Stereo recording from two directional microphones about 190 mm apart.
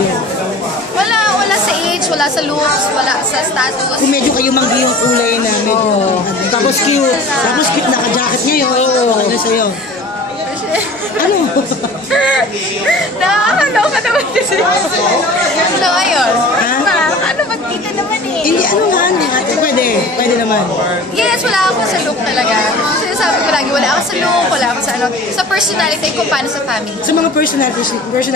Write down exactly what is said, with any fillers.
Wala, wala sa age, wala sa looks, wala sa status. Kung medyo kayo manggi yung kulay na medyo, oh. Tapos cute, tapos cute naka-jacket ngayon, oh. Ano sa'yo? Ano? Nakakaloka naman kasi. Ano ngayon? Ha? Ano magkita naman eh. Hindi, ano man. Pwede, pwede naman. Yes, wala ako sa look talaga. Sinasabi ko lagi, wala ako sa look, wala ako sa ano. Sa personality ko, paano sa family. Sa mga personality, personality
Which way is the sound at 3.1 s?
5° right (ahead or behind).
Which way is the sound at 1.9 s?
Centre (ahead or behind).